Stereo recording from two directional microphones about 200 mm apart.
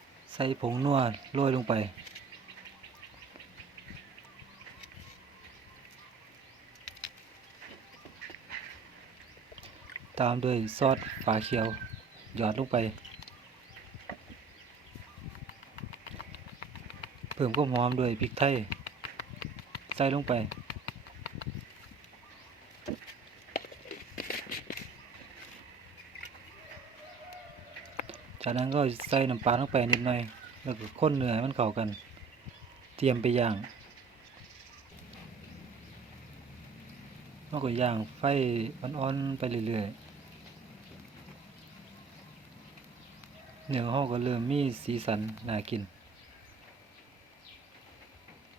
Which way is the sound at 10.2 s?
30° right (ahead or behind).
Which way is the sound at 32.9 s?
30° right (ahead or behind).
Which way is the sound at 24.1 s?
45° left (ahead or behind).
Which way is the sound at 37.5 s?
30° right (ahead or behind).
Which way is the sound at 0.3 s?
25° right (ahead or behind).